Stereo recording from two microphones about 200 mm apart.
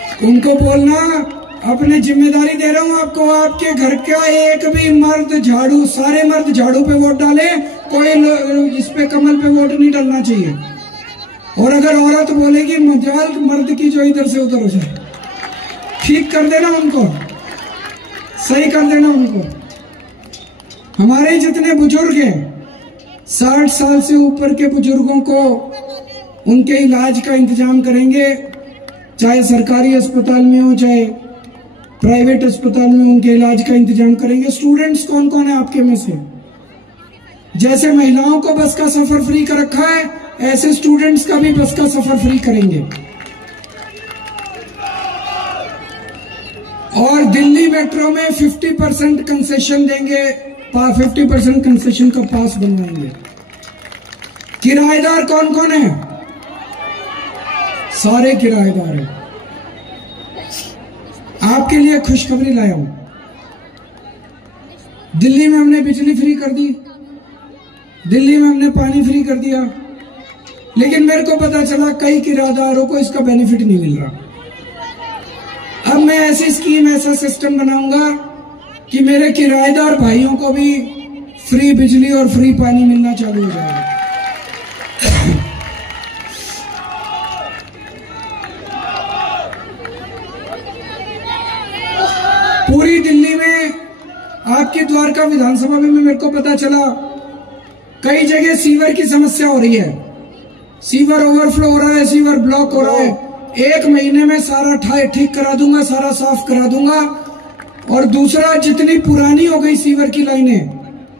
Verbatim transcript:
उनको बोलना अपनी जिम्मेदारी दे रहा हूँ आपको, आपके घर का एक भी मर्द झाड़ू, सारे मर्द झाड़ू पे वोट डाले, कोई इस पे कमल पे वोट नहीं डालना चाहिए। और अगर औरत बोलेगी मजाल मर्द की जो इधर से उधर हो जाए, ठीक कर देना उनको, सही कर देना उनको। हमारे जितने बुजुर्ग हैं, साठ साल से ऊपर के बुजुर्गों को उनके इलाज का इंतजाम करेंगे, चाहे सरकारी अस्पताल में हो चाहे प्राइवेट अस्पताल में, उनके इलाज का इंतजाम करेंगे। स्टूडेंट्स कौन कौन है आपके में से? जैसे महिलाओं को बस का सफर फ्री कर रखा है, ऐसे स्टूडेंट्स का भी बस का सफर फ्री करेंगे। और दिल्ली मेट्रो में पचास परसेंट कंसेशन देंगे, पचास परसेंट कंसेशन का पास बनवाएंगे। किराएदार कौन कौन है? सारे किराएदार हैं। आपके लिए खुशखबरी लाया हूं, दिल्ली में हमने बिजली फ्री कर दी, दिल्ली में हमने पानी फ्री कर दिया, लेकिन मेरे को पता चला कई किराएदारों को इसका बेनिफिट नहीं मिल रहा। अब मैं ऐसी स्कीम, ऐसा सिस्टम बनाऊंगा कि मेरे किराएदार भाइयों को भी फ्री बिजली और फ्री पानी मिलना चालू हो जाएगा। पूरी दिल्ली में, आपकी द्वारका विधानसभा में मेरे को पता चला कई जगह सीवर की समस्या हो रही है, सीवर ओवरफ्लो हो रहा है, सीवर ब्लॉक हो रहा है। एक महीने में सारा ठीक करा दूंगा, सारा साफ करा दूंगा। और दूसरा, जितनी पुरानी हो गई सीवर की लाइनें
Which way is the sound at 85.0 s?
55° right (ahead or behind).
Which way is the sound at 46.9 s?
55° right (ahead or behind).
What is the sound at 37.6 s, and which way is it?
Speech, 55° right (ahead or behind).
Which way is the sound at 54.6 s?
55° right (ahead or behind).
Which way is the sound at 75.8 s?
55° right (ahead or behind).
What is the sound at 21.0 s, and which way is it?
A man's voice, 55° right (ahead or behind).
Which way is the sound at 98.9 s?
55° right (ahead or behind).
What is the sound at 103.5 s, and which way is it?
A man's voice, 55° right (ahead or behind).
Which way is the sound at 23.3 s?
55° right (ahead or behind).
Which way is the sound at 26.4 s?
55° right (ahead or behind).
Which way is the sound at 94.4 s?
55° right (ahead or behind).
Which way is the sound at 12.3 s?
55° right (ahead or behind).